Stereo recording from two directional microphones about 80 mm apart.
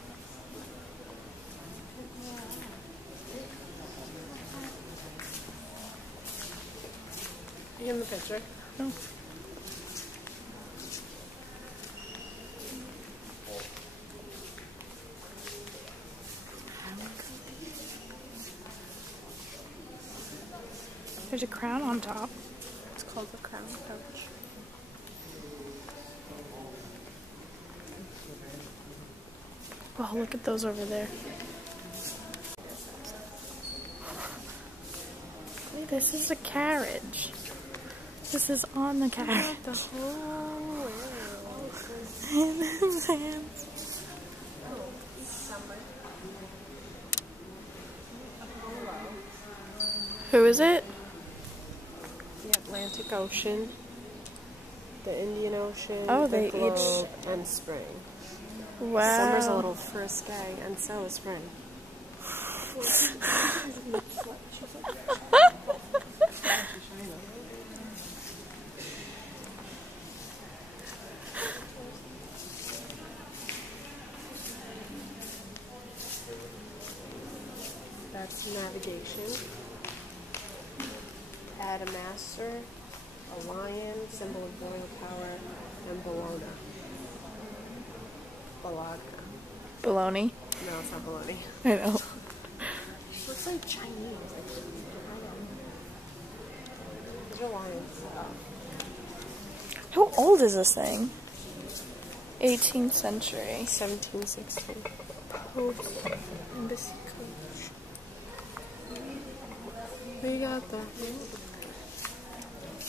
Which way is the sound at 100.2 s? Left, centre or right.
Right.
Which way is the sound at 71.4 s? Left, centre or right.
Centre.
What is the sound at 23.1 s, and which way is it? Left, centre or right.
A woman's voice, right.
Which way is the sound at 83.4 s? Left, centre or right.
Left.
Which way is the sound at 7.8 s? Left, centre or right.
Left.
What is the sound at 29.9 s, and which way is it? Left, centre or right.
Speech, centre.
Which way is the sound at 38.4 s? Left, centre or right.
Right.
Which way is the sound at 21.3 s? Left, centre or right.
Centre.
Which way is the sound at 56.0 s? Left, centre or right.
Right.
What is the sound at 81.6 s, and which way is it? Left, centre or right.
A woman's voice, left.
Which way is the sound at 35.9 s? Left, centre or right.
Centre.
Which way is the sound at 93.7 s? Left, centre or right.
Left.